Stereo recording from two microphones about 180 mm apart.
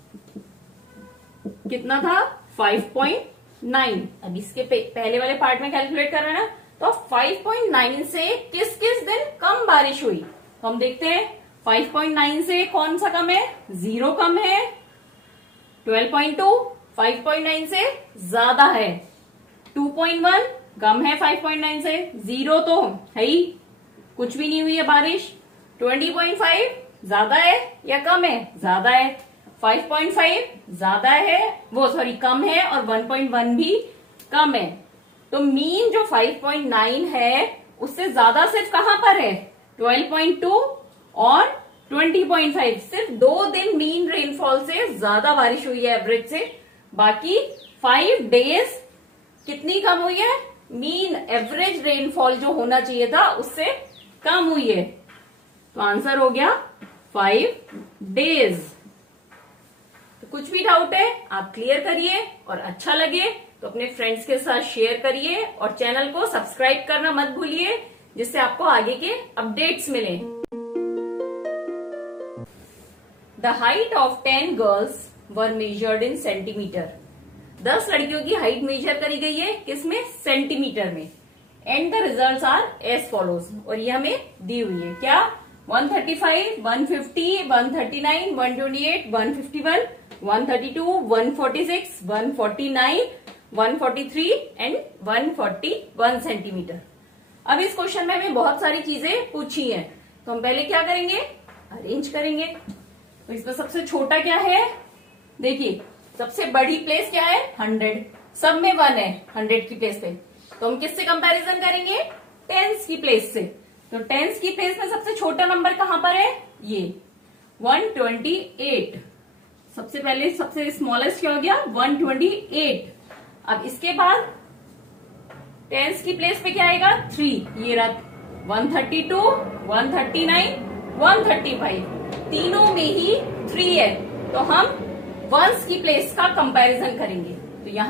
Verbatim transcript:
कितना था five point nine. अब इसके पहले वाले पार्ट में कैलकुलेट कर रहे हैं ना, तो फाइव पॉइंट नाइन से किस किस दिन कम बारिश हुई, तो हम देखते हैं फाइव पॉइंट नाइन से कौन सा कम है, जीरो कम है, twelve point two five point nine से ज्यादा है, टू पॉइंट वन कम है फाइव पॉइंट नाइन से, जीरो तो है ही, कुछ भी नहीं हुई है बारिश, ट्वेंटी पॉइंट फाइव ज्यादा है या कम है, ज्यादा है, फाइव पॉइंट फाइव ज्यादा है वो सॉरी कम है, और वन पॉइंट वन भी कम है। तो मीन जो फाइव पॉइंट नाइन है उससे ज्यादा सिर्फ कहां पर है, ट्वेल्व पॉइंट टू और ट्वेंटी पॉइंट फाइव, सिर्फ दो दिन मीन रेनफॉल से ज्यादा बारिश हुई है एवरेज से, बाकी फाइव डेज कितनी कम हुई है, मीन एवरेज रेनफॉल जो होना चाहिए था उससे कम हुई है। तो आंसर हो गया फाइव डेज। तो कुछ भी डाउट है आप क्लियर करिए, और अच्छा लगे तो अपने फ्रेंड्स के साथ शेयर करिए, और चैनल को सब्सक्राइब करना मत भूलिए, जिससे आपको आगे के अपडेट्स मिले। The height of ten girls were measured in centimetre. दस लड़कियों की हाइट मेजर करी गई है किसमें, सेंटीमीटर में, and the results are as follows, और ये हमें दी हुई है क्या, one thirty five, one fifty, one thirty nine, one twenty eight, one fifty one, one thirty two, one forty six, one forty nine, one forty three and one forty one centimetre. अब इस question में हमें बहुत सारी चीजें पूछी हैं, तो हम पहले क्या करेंगे, अरेंज करेंगे। तो इसमें सबसे छोटा क्या है, देखिए सबसे बड़ी प्लेस क्या है, हंड्रेड, सब में वन है हंड्रेड की प्लेस पे, तो हम किससे कंपैरिजन करेंगे, टेंस की प्लेस से। तो टेंस की प्लेस में सबसे छोटा नंबर कहां पर है, ये वन ट्वेंटी एट, सबसे पहले सबसे स्मॉलेस्ट क्या हो गया, वन ट्वेंटी एट। अब इसके बाद टेंस की प्लेस पे क्या आएगा, थ्री, ये रहा one thirty two, one thirty nine, one thirty five, तीनों में ही थ्री है, तो हम वंस की प्लेस का कंपैरिजन करेंगे। तो यहां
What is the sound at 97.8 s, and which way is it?
A woman's voice, 15° right (ahead or behind).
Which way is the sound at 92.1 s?
10° right (ahead or behind).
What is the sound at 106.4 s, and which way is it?
A woman's voice, 20° right (ahead or behind).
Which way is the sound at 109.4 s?
15° right (ahead or behind).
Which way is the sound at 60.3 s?
15° right (ahead or behind).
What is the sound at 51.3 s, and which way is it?
A woman's voice, 20° right (ahead or behind).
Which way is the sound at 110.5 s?
5° left (ahead or behind).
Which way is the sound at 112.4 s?
20° right (ahead or behind).